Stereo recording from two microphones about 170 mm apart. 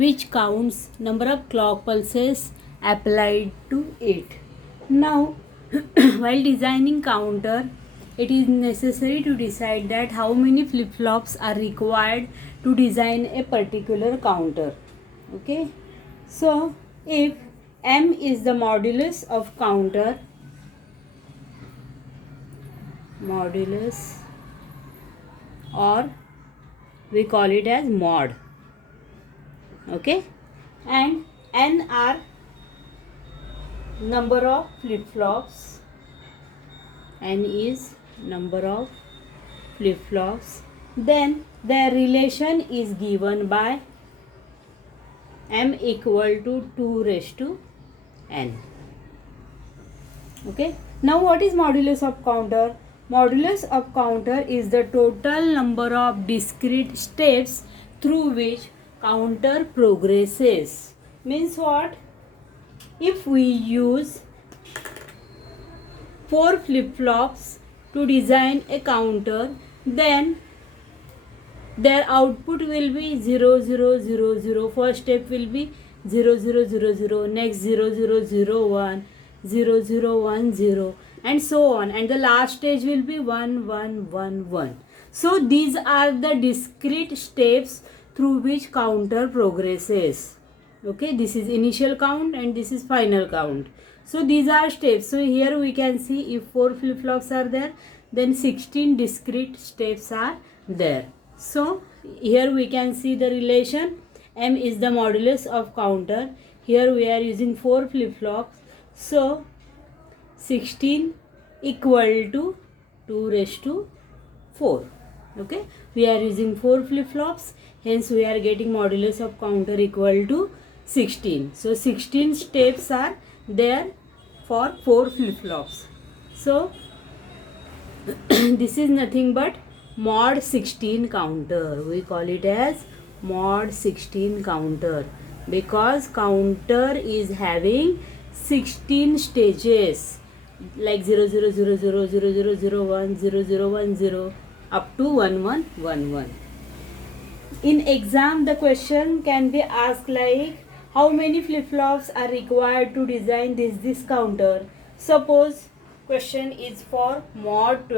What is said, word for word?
which counts number of clock pulses applied to it. Now, while designing counter, it is necessary to decide that how many flip-flops are required to design a particular counter. Okay, so if M is the modulus of counter, modulus, or we call it as mod, okay, and N are number of flip-flops, N is number of flip-flops, then their relation is given by M equal to two raised to N. Okay, now what is modulus of counter? Modulus of counter is the total number of discrete steps through which counter progresses. Means what? If we use four flip-flops to design a counter, then their output will be zero zero zero zero. First step will be zero zero zero zero, next zero zero zero one, zero zero one zero, and so on, and the last stage will be one one one one. So these are the discrete steps through which counter progresses. Okay, this is initial count and this is final count. So these are steps. So here we can see if four flip-flops are there, then sixteen discrete steps are there. So here we can see the relation. M is the modulus of counter. Here we are using four flip-flops. So sixteen equal to two raised to four. Okay, we are using four flip-flops, hence we are getting modulus of counter equal to sixteen. So sixteen steps are there for four flip-flops. So this is nothing but mod sixteen counter. We call it as mod sixteen counter because counter is having sixteen stages, like zero zero zero zero zero zero zero one zero zero one zero up to one one one one. In exam, the question can be asked like how many flip-flops are required to design this this counter. Suppose question is for mod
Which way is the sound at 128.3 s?
35° left (ahead or behind).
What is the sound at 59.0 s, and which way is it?
A woman's voice, 80° left.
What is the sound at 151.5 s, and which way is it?
Speech, 30° left (ahead or behind).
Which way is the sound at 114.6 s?
30° left (ahead or behind).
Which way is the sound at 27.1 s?
55° left (ahead or behind).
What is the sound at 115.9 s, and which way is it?
A woman's voice, 30° left (ahead or behind).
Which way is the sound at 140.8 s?
25° left (ahead or behind).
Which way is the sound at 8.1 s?
25° left (ahead or behind).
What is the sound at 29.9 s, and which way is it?
A woman's voice, 50° left (ahead or behind).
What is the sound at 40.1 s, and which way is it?
Speech, 55° left (ahead or behind).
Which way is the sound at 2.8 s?
20° left (ahead or behind).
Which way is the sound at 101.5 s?
20° left (ahead or behind).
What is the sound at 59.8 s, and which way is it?
Speech, 35° left (ahead or behind).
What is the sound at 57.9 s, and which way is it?
A woman's voice, 55° left (ahead or behind).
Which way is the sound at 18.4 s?
25° left (ahead or behind).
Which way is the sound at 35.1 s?
50° left (ahead or behind).